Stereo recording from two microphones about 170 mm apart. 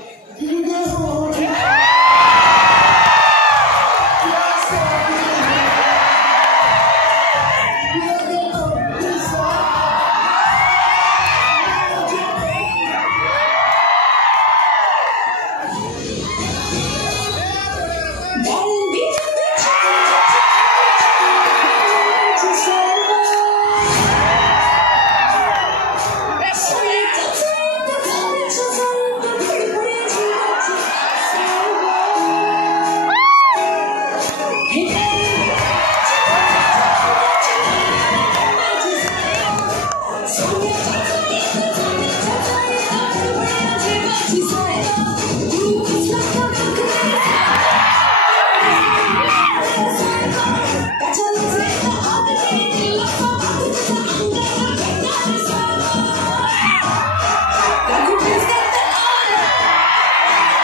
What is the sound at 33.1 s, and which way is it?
Music, 25° right (ahead or behind).